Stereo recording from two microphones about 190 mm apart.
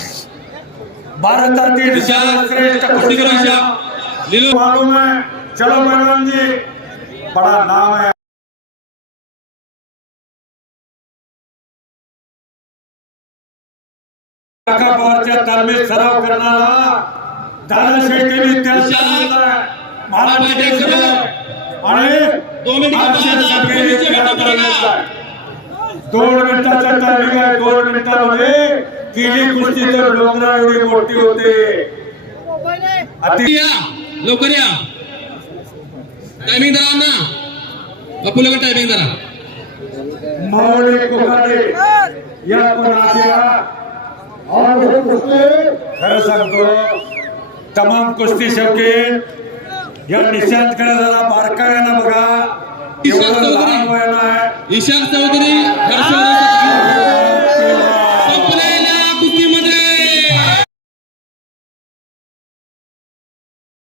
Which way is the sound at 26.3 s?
15° right (ahead or behind).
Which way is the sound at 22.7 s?
45° right (ahead or behind).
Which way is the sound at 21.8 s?
50° left (ahead or behind).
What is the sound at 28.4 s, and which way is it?
A man's voice, 35° left (ahead or behind).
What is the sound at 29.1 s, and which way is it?
A man's voice, 45° left (ahead or behind).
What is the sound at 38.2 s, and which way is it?
A man's voice, 55° right (ahead or behind).